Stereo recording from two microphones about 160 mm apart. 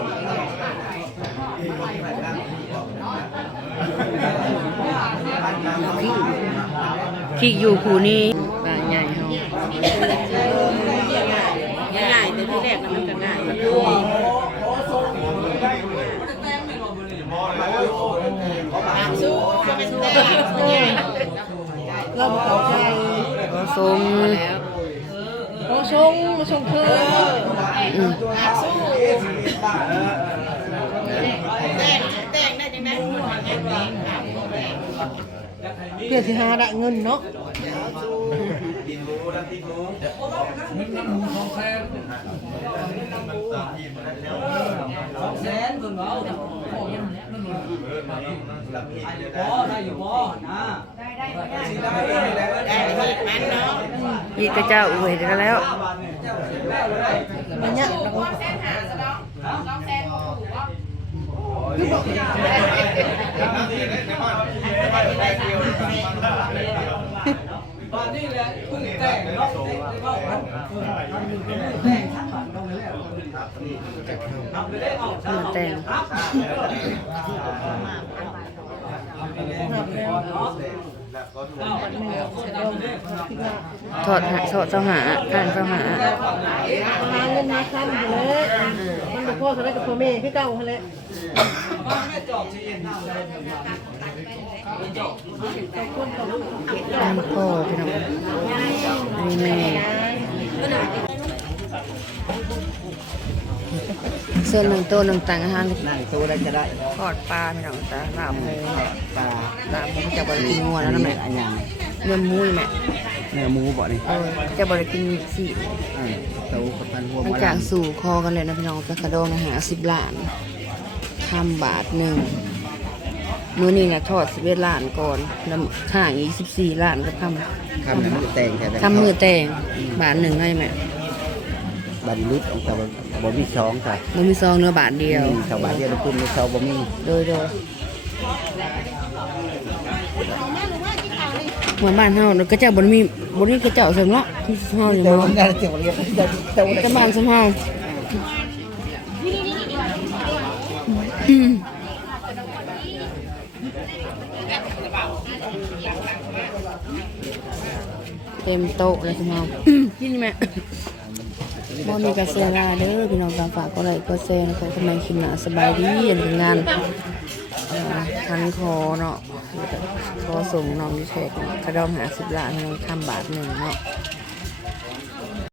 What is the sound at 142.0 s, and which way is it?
Speech, 85° left.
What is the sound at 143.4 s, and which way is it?
A woman's voice, 35° left (ahead or behind).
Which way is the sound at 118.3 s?
15° right (ahead or behind).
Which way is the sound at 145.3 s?
20° right (ahead or behind).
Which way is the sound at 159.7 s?
10° left (ahead or behind).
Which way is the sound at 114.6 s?
15° left (ahead or behind).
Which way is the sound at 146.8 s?
40° left (ahead or behind).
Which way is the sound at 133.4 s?
10° right (ahead or behind).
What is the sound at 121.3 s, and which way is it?
Speech, 30° right (ahead or behind).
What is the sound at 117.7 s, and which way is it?
Speech, centre (ahead or behind).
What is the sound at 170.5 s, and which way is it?
Speech, 25° left (ahead or behind).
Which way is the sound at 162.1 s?
40° left (ahead or behind).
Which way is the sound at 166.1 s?
25° left (ahead or behind).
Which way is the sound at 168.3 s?
5° left (ahead or behind).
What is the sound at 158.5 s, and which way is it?
Speech, 30° left (ahead or behind).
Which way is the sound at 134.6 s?
45° right (ahead or behind).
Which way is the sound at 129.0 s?
30° right (ahead or behind).